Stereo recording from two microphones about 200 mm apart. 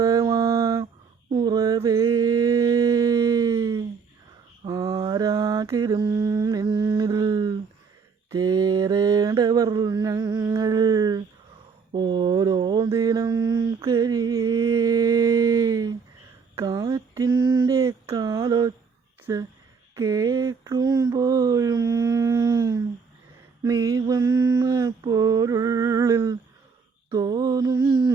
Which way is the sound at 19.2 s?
15° right (ahead or behind).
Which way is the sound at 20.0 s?
15° right (ahead or behind).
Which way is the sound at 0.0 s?
15° right (ahead or behind).